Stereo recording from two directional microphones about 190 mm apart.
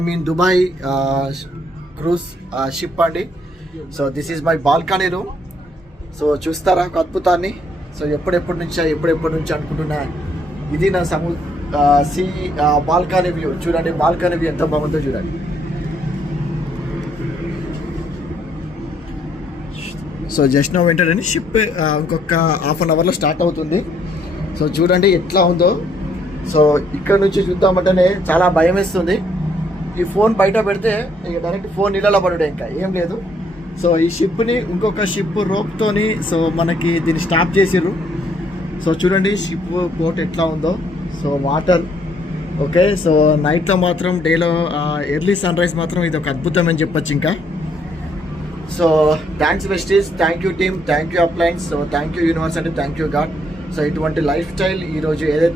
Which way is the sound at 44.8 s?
65° left (ahead or behind).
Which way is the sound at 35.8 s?
90° left.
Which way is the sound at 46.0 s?
90° left.